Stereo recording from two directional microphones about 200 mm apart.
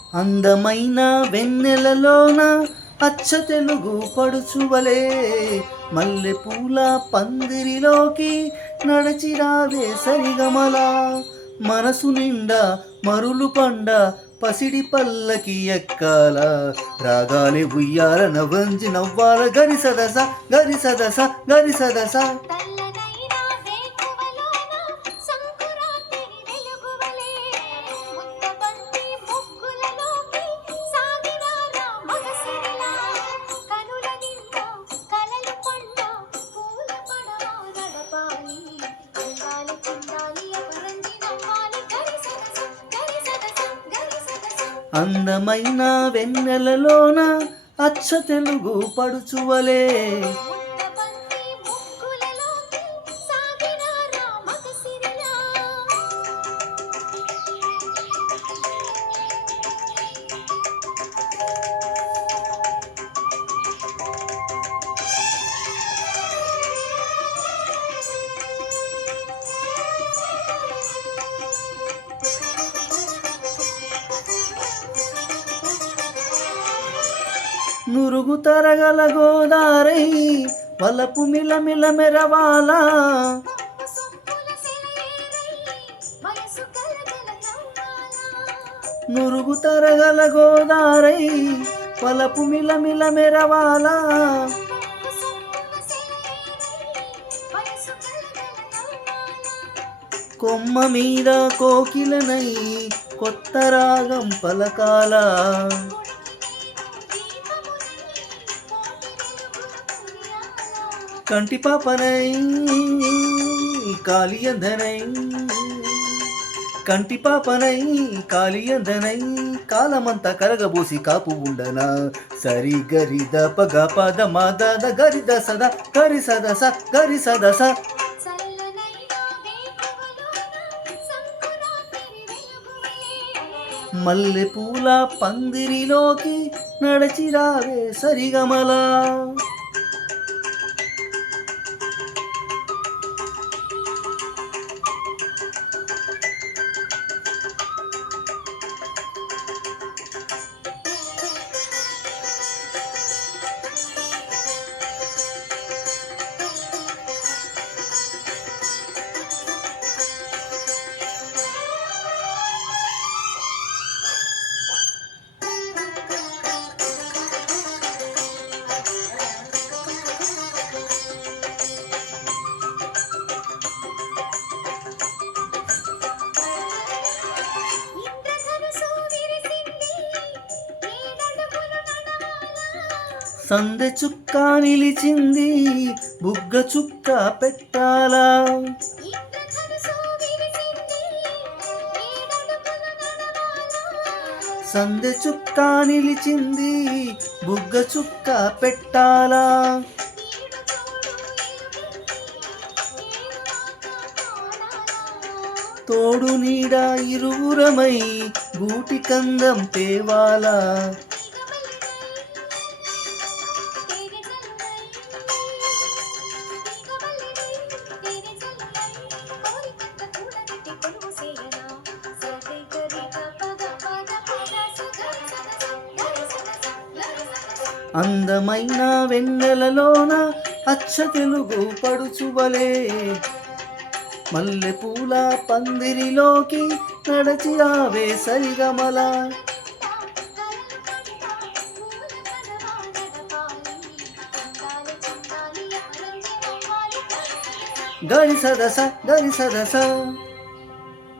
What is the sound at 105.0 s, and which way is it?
Music, 5° left (ahead or behind).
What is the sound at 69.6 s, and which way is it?
Music, 40° left (ahead or behind).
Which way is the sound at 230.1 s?
15° left (ahead or behind).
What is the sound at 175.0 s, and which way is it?
Music, 45° left (ahead or behind).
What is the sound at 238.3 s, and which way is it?
Music, 20° left (ahead or behind).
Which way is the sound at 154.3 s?
45° left (ahead or behind).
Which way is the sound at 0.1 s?
15° left (ahead or behind).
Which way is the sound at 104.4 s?
20° left (ahead or behind).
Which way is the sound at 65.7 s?
40° left (ahead or behind).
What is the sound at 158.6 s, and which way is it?
Music, 45° left (ahead or behind).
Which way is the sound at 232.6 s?
10° left (ahead or behind).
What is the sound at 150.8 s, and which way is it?
Music, 50° left (ahead or behind).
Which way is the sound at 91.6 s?
40° left (ahead or behind).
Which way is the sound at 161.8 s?
45° left (ahead or behind).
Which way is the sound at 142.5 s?
35° left (ahead or behind).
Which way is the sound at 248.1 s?
10° left (ahead or behind).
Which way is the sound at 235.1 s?
20° left (ahead or behind).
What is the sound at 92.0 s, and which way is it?
Music, 15° left (ahead or behind).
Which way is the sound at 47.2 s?
20° left (ahead or behind).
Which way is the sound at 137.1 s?
15° left (ahead or behind).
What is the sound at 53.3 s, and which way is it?
Child singing, 20° left (ahead or behind).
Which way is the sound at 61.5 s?
40° left (ahead or behind).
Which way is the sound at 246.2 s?
35° left (ahead or behind).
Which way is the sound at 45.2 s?
10° left (ahead or behind).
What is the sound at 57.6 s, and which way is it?
Music, 35° left (ahead or behind).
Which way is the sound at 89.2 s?
15° left (ahead or behind).